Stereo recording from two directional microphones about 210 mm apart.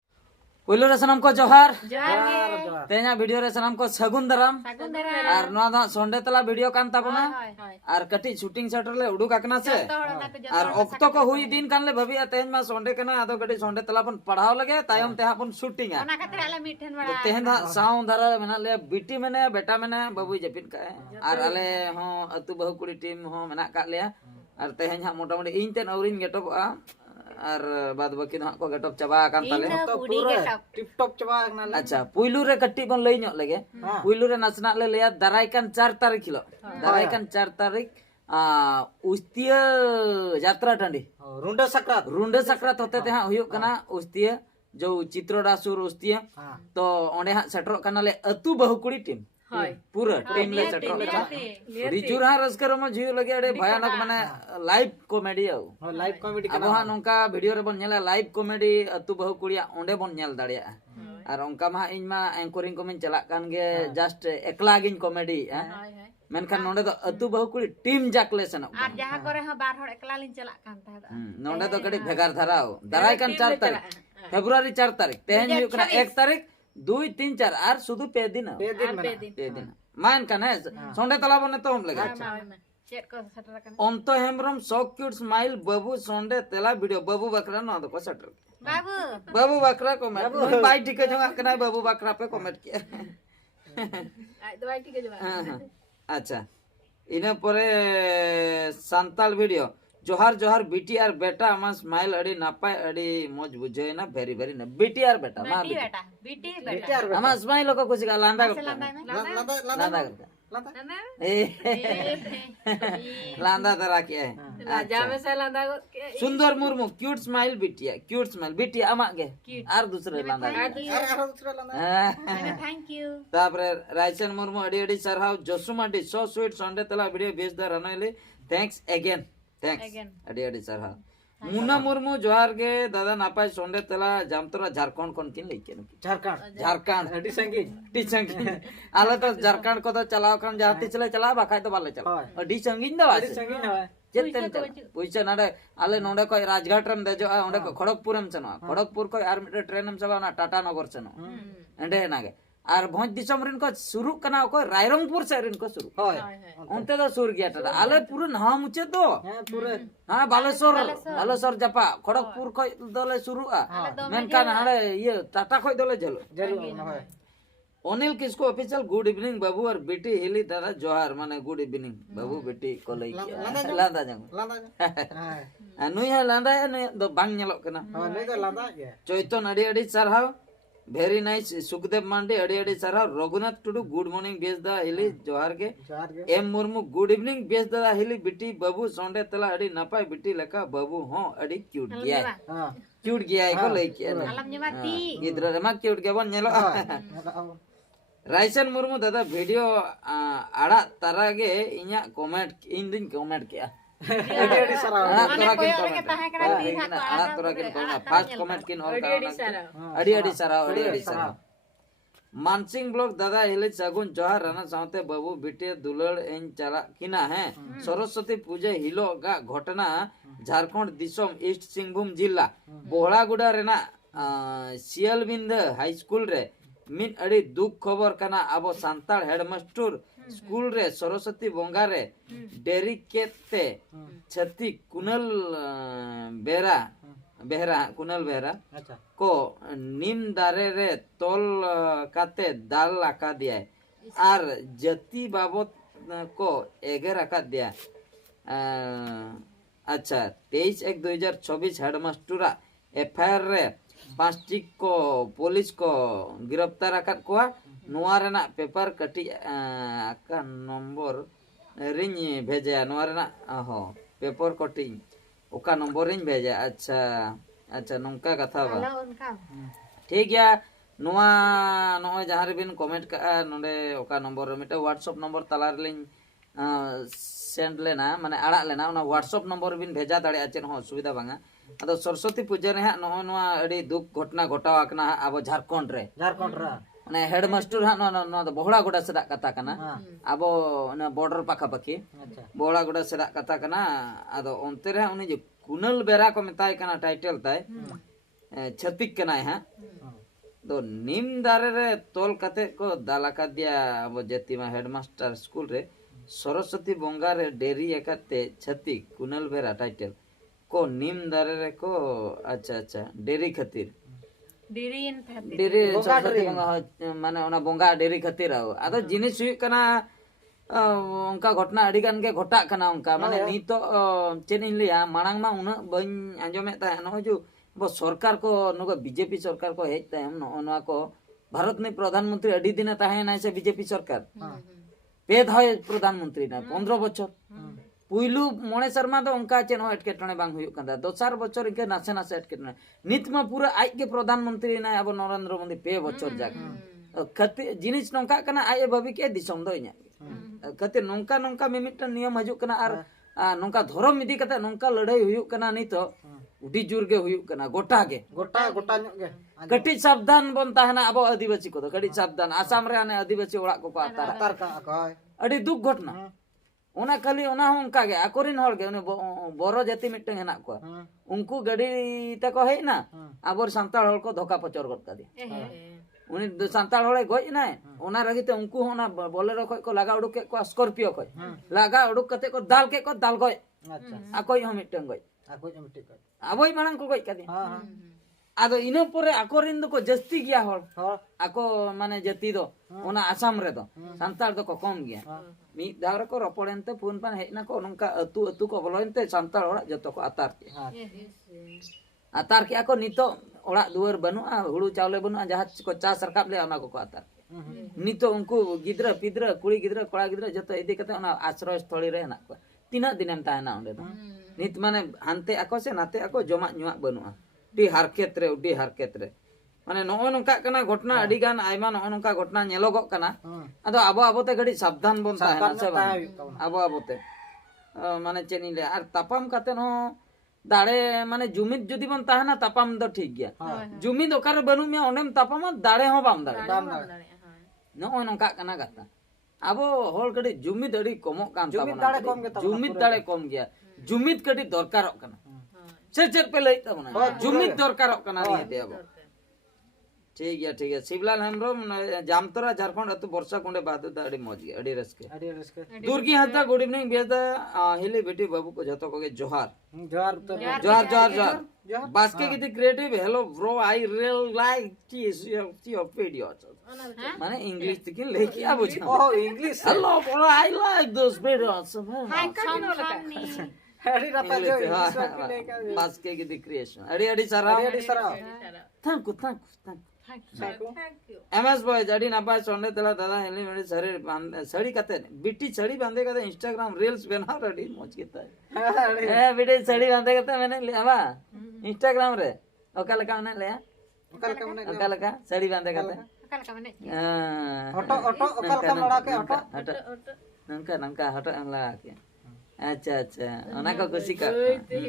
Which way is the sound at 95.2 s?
15° left (ahead or behind).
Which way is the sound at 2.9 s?
15° left (ahead or behind).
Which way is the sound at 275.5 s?
15° left (ahead or behind).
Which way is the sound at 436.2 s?
15° left (ahead or behind).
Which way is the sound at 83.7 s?
20° left (ahead or behind).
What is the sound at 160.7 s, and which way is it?
Speech, 5° left (ahead or behind).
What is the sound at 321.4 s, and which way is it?
Speech, 15° left (ahead or behind).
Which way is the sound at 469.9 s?
15° left (ahead or behind).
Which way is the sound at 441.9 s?
15° right (ahead or behind).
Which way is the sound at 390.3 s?
15° left (ahead or behind).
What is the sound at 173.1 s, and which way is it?
Speech, 20° right (ahead or behind).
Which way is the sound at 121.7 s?
15° left (ahead or behind).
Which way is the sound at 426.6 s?
20° left (ahead or behind).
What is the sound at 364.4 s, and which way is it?
A man's voice, 20° right (ahead or behind).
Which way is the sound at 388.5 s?
20° left (ahead or behind).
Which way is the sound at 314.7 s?
5° left (ahead or behind).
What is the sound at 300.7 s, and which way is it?
Speech, 20° left (ahead or behind).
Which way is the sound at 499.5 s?
15° left (ahead or behind).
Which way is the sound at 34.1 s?
15° left (ahead or behind).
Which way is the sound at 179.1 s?
20° left (ahead or behind).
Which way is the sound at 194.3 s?
5° left (ahead or behind).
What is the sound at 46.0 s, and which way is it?
Speech, 15° left (ahead or behind).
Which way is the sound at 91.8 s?
15° left (ahead or behind).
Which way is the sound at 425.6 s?
20° right (ahead or behind).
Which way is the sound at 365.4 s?
15° left (ahead or behind).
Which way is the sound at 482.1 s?
20° left (ahead or behind).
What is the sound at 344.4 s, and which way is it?
A woman's voice, 15° left (ahead or behind).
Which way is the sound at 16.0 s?
5° left (ahead or behind).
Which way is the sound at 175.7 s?
15° left (ahead or behind).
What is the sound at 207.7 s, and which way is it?
Speech, 5° left (ahead or behind).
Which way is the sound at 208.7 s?
15° left (ahead or behind).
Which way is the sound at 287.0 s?
15° left (ahead or behind).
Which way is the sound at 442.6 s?
15° left (ahead or behind).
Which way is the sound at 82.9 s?
5° left (ahead or behind).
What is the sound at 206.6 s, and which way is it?
A woman's voice, 10° left (ahead or behind).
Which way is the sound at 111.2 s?
15° left (ahead or behind).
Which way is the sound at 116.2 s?
20° left (ahead or behind).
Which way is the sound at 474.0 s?
20° right (ahead or behind).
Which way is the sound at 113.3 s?
15° left (ahead or behind).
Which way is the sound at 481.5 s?
20° left (ahead or behind).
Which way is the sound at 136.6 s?
20° left (ahead or behind).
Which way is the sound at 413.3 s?
10° left (ahead or behind).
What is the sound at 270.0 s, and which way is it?
Speech, 15° left (ahead or behind).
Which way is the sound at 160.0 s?
15° left (ahead or behind).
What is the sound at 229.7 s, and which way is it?
Speech, 20° left (ahead or behind).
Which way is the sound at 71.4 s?
15° left (ahead or behind).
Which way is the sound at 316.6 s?
15° left (ahead or behind).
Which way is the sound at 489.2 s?
15° left (ahead or behind).